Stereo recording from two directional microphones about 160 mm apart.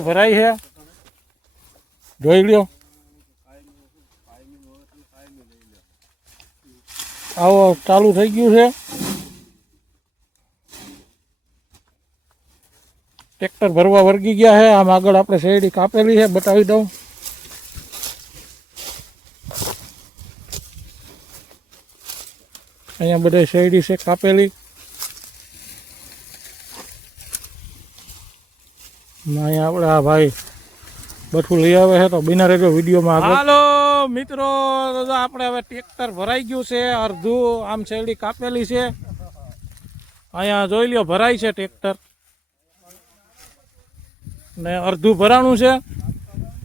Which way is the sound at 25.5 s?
90° left.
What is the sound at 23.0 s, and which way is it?
Speech, 30° right (ahead or behind).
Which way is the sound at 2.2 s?
Centre (ahead or behind).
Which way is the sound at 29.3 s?
10° right (ahead or behind).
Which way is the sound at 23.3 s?
25° right (ahead or behind).